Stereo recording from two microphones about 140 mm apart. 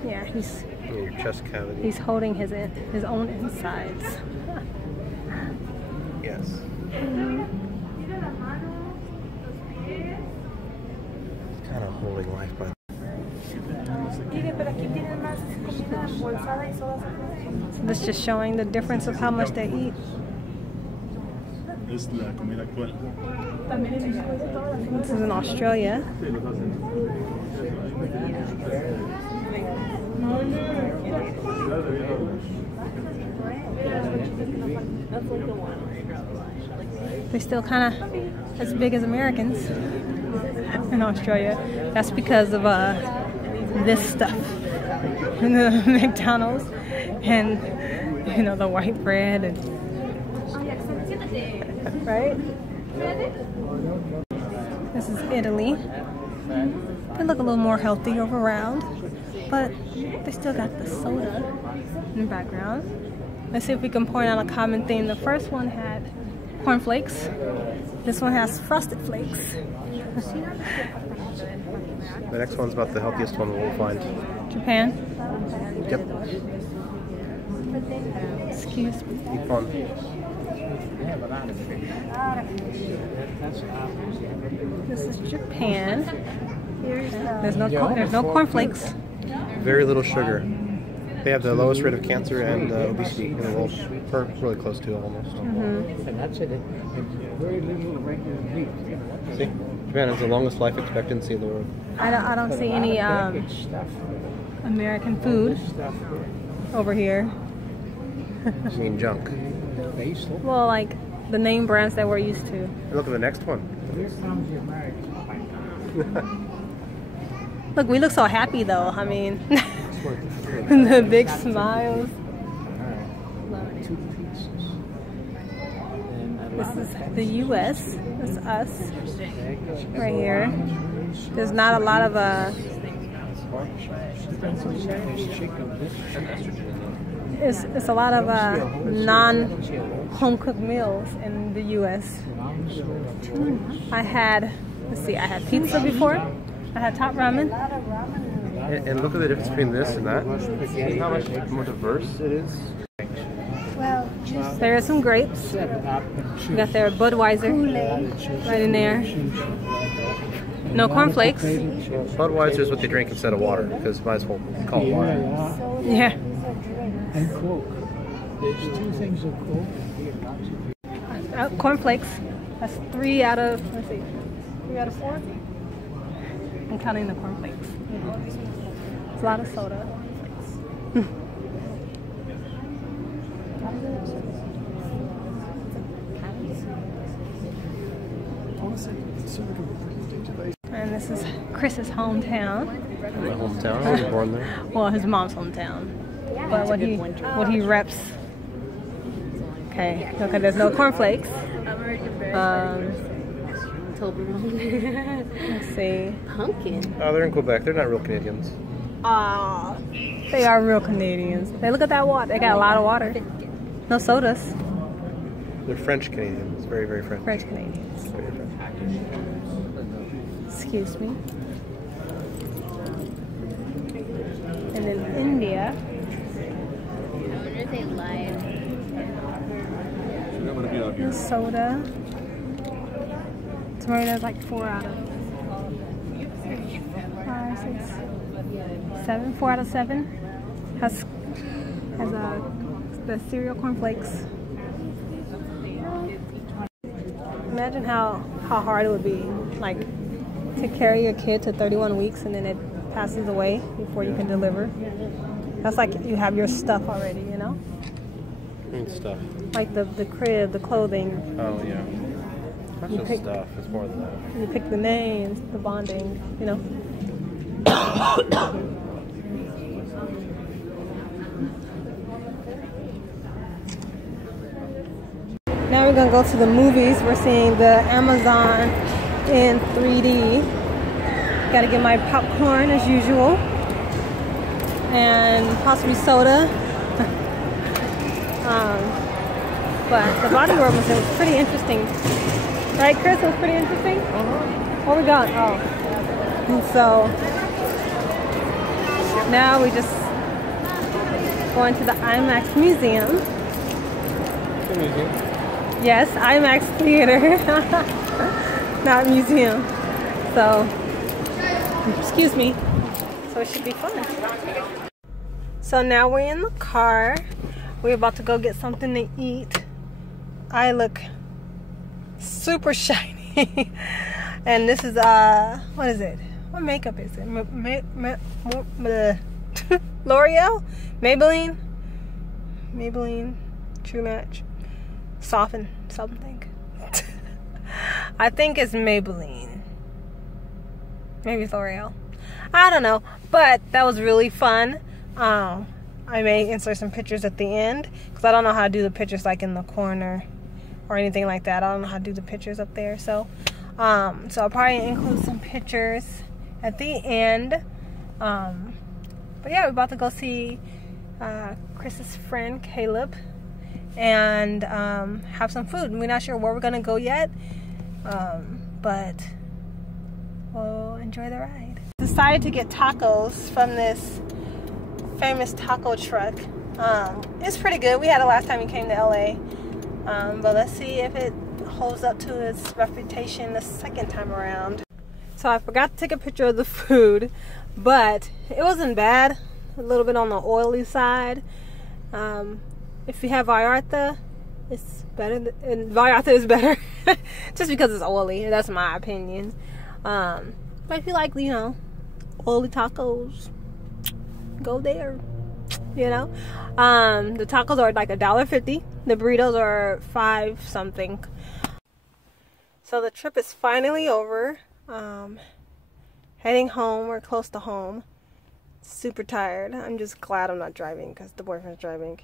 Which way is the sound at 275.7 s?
30° right (ahead or behind).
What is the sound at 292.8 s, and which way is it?
Speech, 10° right (ahead or behind).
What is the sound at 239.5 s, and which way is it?
A woman's voice, 20° right (ahead or behind).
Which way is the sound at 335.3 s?
Centre (ahead or behind).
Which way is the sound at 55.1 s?
Centre (ahead or behind).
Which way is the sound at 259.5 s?
20° right (ahead or behind).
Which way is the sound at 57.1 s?
5° right (ahead or behind).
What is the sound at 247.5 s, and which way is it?
Speech, 15° right (ahead or behind).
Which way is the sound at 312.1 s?
30° right (ahead or behind).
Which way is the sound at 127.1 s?
15° right (ahead or behind).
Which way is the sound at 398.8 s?
Centre (ahead or behind).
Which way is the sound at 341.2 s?
5° right (ahead or behind).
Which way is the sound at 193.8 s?
Centre (ahead or behind).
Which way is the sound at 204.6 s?
10° right (ahead or behind).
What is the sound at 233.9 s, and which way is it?
Speech, 15° right (ahead or behind).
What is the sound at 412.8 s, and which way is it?
A woman's voice, 5° right (ahead or behind).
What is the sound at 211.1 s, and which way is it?
Speech, 15° right (ahead or behind).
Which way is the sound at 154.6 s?
10° right (ahead or behind).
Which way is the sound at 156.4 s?
10° right (ahead or behind).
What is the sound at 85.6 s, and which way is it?
Speech, 10° right (ahead or behind).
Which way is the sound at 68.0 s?
20° left (ahead or behind).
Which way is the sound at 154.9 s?
20° right (ahead or behind).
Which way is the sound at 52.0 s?
10° right (ahead or behind).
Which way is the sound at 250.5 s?
20° right (ahead or behind).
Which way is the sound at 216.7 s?
5° right (ahead or behind).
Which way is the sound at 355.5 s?
15° right (ahead or behind).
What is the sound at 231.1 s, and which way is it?
Speech, 20° right (ahead or behind).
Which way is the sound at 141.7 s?
20° right (ahead or behind).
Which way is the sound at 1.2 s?
10° right (ahead or behind).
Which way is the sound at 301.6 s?
10° right (ahead or behind).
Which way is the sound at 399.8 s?
10° right (ahead or behind).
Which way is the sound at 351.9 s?
5° right (ahead or behind).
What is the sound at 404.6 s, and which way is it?
A woman's voice, centre (ahead or behind).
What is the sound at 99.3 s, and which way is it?
A woman's voice, 25° right (ahead or behind).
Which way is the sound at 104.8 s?
Centre (ahead or behind).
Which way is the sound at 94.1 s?
25° right (ahead or behind).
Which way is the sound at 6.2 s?
25° right (ahead or behind).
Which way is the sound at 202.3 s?
10° right (ahead or behind).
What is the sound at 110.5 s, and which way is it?
A woman's voice, 10° right (ahead or behind).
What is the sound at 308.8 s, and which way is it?
A woman's voice, 10° right (ahead or behind).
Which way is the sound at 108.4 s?
25° right (ahead or behind).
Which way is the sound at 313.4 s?
15° right (ahead or behind).